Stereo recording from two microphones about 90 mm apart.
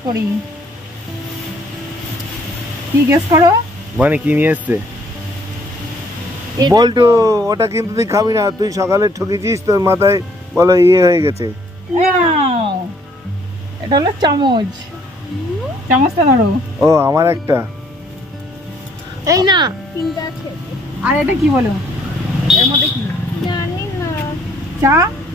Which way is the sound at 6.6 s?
45° right (ahead or behind).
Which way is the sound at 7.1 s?
35° right (ahead or behind).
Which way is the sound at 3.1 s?
40° right (ahead or behind).